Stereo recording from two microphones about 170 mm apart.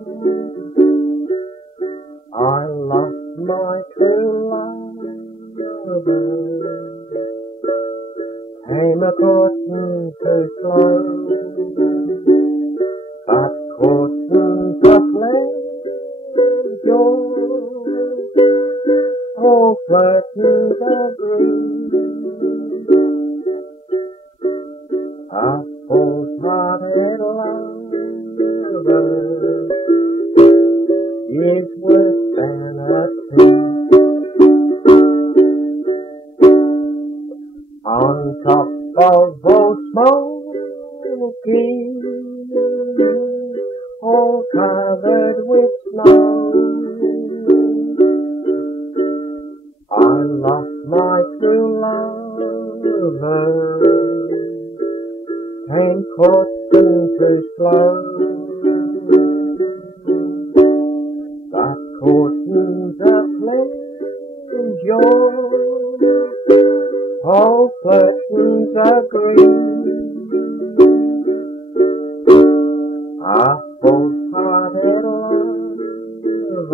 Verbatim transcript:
I lost my true love, came a courting too slow, but courting softly, all flirting agree. A false-hearted lover is worse than a thief. On top of all smoky, all covered with snow, I lost my true lover, came courting too slow, but courting's a pleasure, all flirtings agree. A false-hearted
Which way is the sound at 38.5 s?
35° left (ahead or behind).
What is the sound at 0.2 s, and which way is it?
Music, 35° left (ahead or behind).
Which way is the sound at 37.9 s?
35° left (ahead or behind).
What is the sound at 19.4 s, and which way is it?
Music, 35° left (ahead or behind).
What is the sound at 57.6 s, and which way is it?
Music, 35° left (ahead or behind).